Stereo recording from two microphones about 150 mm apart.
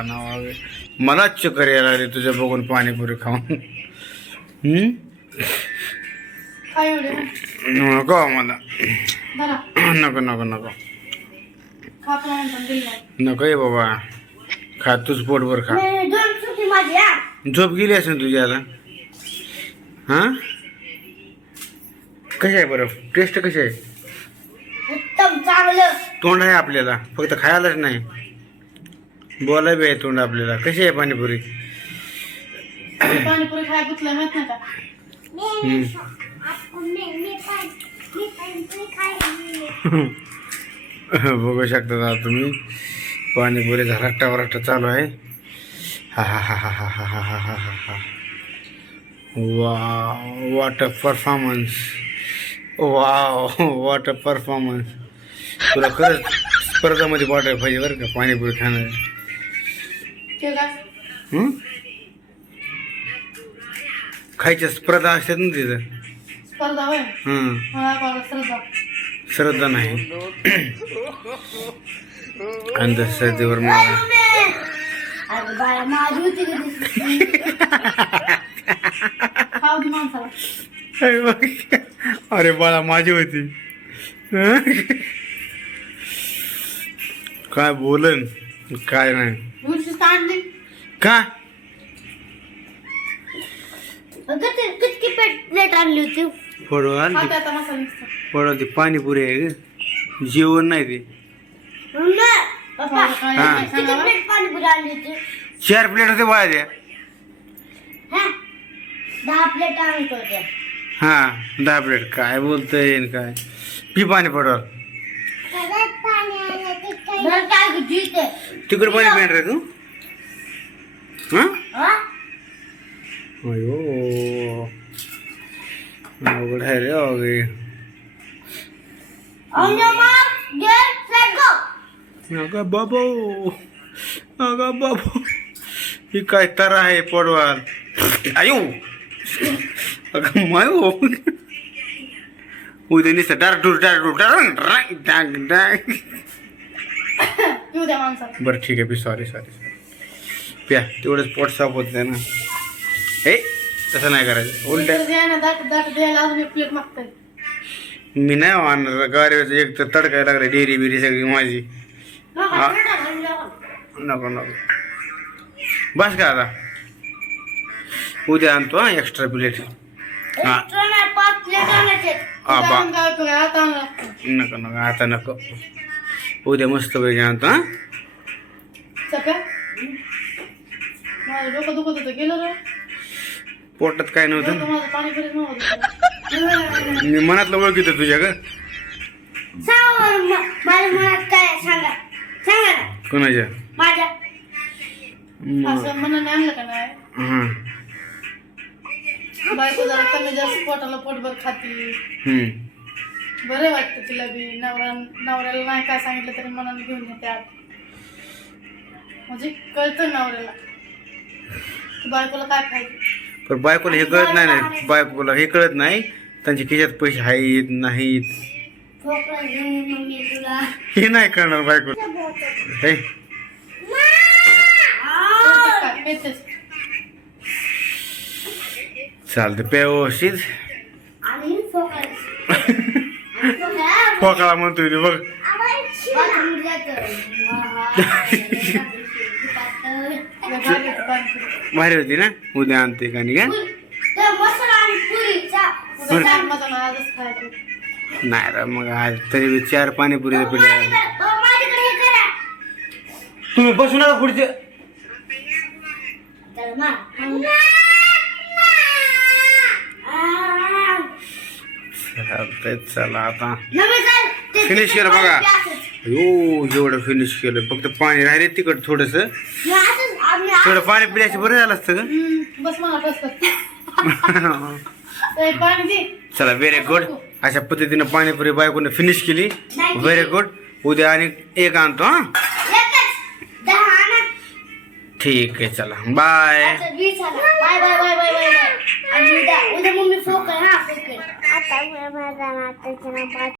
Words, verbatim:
नावावे मलाच चक्कर यायला आली तुझ्या बघून पाणीपुरी खाऊन. नको मला नको नको नको नको आहे बाबा खा तूच पोटभर खा. झोप गेली असेल तुझी आता. हा कशी आहे बरं टेस्ट कशी आहे. तोंड आहे आपल्याला फक्त खायलाच नाही बोलाय बी आहे तोंड आपल्याला. कशी आहे पाणीपुरी. पाणीपुरी खाय पुतलं माहित नाही का. बघू शकता तुम्ही पाणीपुरीचा रट्टा वरट्टा चालू आहे. हा हा हा हा हा हा हा हा हा हा हा wow what a performance. Wow what a performance. तुला खरंच स्पर्धामध्ये वाटायला पाहिजे बरं का पाणीपुरी खाणार. खायच्या स्पर्धा असतात ना तिथं. श्रद्धा नाही अंधश्रद्धेवर अरे बाळा माझी होती. काय बोलन काय नाही का. फळवाल ती पाणीपुरी आहे ग जेवण नाही ते. चार प्लेट होते बाळा द्या. हा दहा प्लेट काय बोलतय काय. पी पाणी पडवाल तिकडे पाणी पिणार रे तू. अयो अवघड आहे रे अवघड. अगं बाबू अगं बाबू ही काय तर आहे पडवाल. आयो अगं मायो उद्या निसं डारडूर डारडूर डांग डांग डांग. बरं ठीक आहे पी सॉरी सॉरी सॉरी प्या तेवढंच पोट साफ होत आहे ना. हे तसं नाही करायचं उलट. मी नाही आणणार गाडीवर एक तर तडकाय लागले डेरी बिरी सगळी माझी. नको नको बस का आता उद्या आणतो हा एक्स्ट्रा प्लेट. नको नको आता नको उद्या मस्त पैकी आणतो. हा पोटात काय नव्हतं मी मनातलं ओळखीत तुझ्या ग. कोणाच्या बायको जरा कमी जास्त पोटाला पोटभर खाती बरे वाटतं तिला बी. नवरा नवऱ्याला नाही काय सांगितलं तरी मनाने घेऊन येते आत म्हणजे कळतं नवऱ्याला बायकोला काय खायचं. पण बायकोला हे कळत नाही नाही बायकोला हे कळत नाही त्यांच्या खिशात पैसे आहेत नाहीत हे नाही कळणार बायको. चालतं प्या व्यवस्थित. फोकाळा म्हणतोय ते बघ. भारी होती ना उद्या आणते का नाही का. नाही रे मग आज तरी चार पाणीपुरी पिल्या. तुम्ही बसू नका पुढचे. चालतंय चला आता फिनिश केलं बघा. हो एवढं फिनिश केलं फक्त पाणी राहिले तिकड थोडस थोडं पाणी पिण्याचं बरं झालं असतं का. चला व्हेरी गुड. अशा पद्धतीनं पाणीपुरी बायकोने फिनिश केली. Very good. उद्या आणि एक आणतो हा. ठीक आहे चला bye. Bye bye bye bye bye. उद्या मम्मी फोक आहे हा.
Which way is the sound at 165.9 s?
10° left (ahead or behind).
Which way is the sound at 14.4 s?
10° left (ahead or behind).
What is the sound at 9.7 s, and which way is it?
A man's voice, 5° left (ahead or behind).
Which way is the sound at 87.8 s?
Centre (ahead or behind).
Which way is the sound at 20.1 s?
Centre (ahead or behind).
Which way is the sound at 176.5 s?
5° left (ahead or behind).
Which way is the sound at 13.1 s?
Centre (ahead or behind).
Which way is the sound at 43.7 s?
5° left (ahead or behind).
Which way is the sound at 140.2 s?
Centre (ahead or behind).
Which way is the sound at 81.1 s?
5° left (ahead or behind).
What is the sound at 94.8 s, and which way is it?
A woman's voice, 75° right (ahead or behind).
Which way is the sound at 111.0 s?
Centre (ahead or behind).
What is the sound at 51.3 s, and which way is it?
Mantra, 25° right (ahead or behind).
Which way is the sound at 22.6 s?
5° left (ahead or behind).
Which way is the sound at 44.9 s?
Centre (ahead or behind).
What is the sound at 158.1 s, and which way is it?
A man's voice, centre (ahead or behind).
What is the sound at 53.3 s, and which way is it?
Speech, centre (ahead or behind).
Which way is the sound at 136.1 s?
5° left (ahead or behind).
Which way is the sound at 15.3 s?
Centre (ahead or behind).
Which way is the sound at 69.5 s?
25° right (ahead or behind).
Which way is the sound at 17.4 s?
Centre (ahead or behind).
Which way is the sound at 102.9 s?
15° right (ahead or behind).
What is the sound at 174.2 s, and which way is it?
A man's voice, centre (ahead or behind).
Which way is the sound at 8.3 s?
30° left (ahead or behind).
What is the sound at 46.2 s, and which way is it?
Speech, centre (ahead or behind).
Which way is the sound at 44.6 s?
20° right (ahead or behind).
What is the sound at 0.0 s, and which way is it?
A man's voice, centre (ahead or behind).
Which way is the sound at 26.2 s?
5° left (ahead or behind).